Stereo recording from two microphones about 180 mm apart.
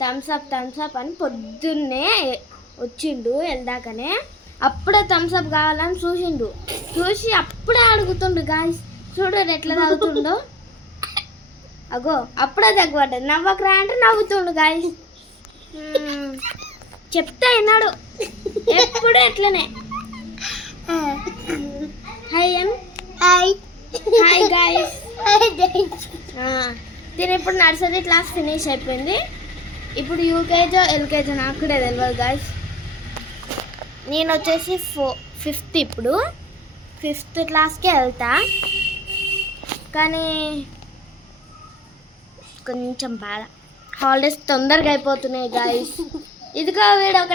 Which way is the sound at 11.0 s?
20° right (ahead or behind).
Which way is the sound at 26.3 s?
25° left (ahead or behind).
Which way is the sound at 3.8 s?
15° left (ahead or behind).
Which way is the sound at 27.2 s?
10° left (ahead or behind).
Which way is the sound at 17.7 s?
25° left (ahead or behind).